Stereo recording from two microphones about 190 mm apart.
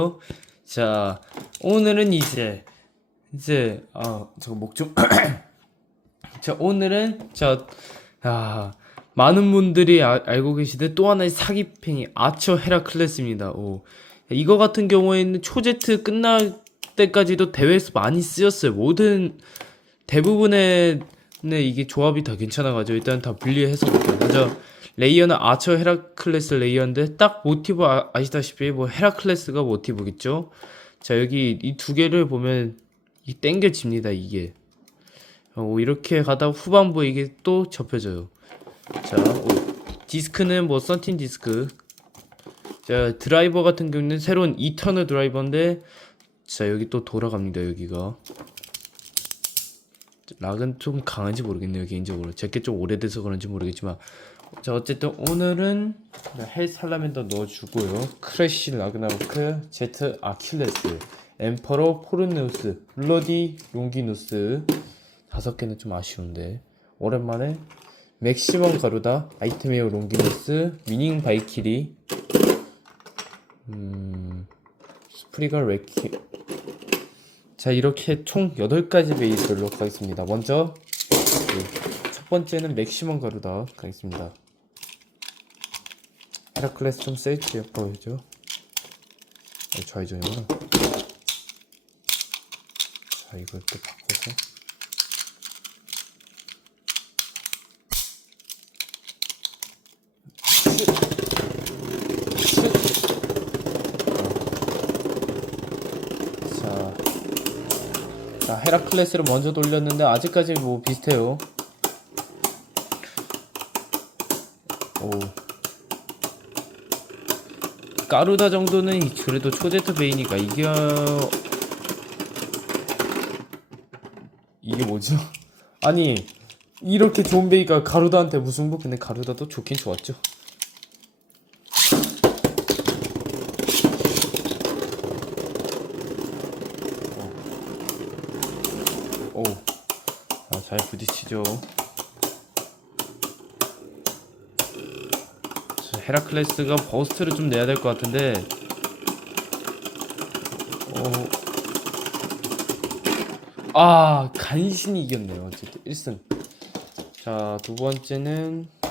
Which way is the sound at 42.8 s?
5° left (ahead or behind).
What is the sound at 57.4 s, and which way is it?
Speech, centre (ahead or behind).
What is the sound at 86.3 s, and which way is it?
Typing, 15° right (ahead or behind).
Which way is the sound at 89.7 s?
10° right (ahead or behind).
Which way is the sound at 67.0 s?
15° right (ahead or behind).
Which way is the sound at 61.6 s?
10° right (ahead or behind).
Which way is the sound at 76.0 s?
35° right (ahead or behind).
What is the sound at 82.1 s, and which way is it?
Speech, 15° right (ahead or behind).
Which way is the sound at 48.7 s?
55° right (ahead or behind).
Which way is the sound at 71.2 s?
35° right (ahead or behind).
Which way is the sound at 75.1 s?
25° right (ahead or behind).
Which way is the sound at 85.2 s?
60° right (ahead or behind).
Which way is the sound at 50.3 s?
5° left (ahead or behind).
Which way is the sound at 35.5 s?
5° left (ahead or behind).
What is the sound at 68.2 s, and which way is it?
Speech, 20° right (ahead or behind).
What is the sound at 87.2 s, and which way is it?
Speech, 15° right (ahead or behind).